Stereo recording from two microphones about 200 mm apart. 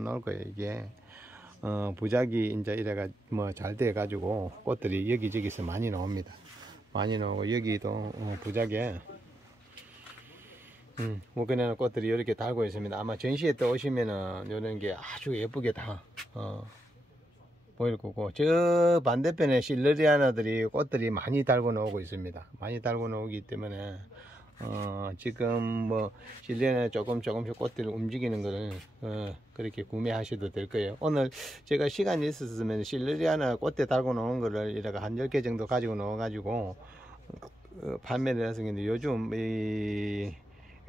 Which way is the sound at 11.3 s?
5° right (ahead or behind).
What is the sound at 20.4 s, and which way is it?
Speech, 10° right (ahead or behind).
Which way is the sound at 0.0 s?
10° right (ahead or behind).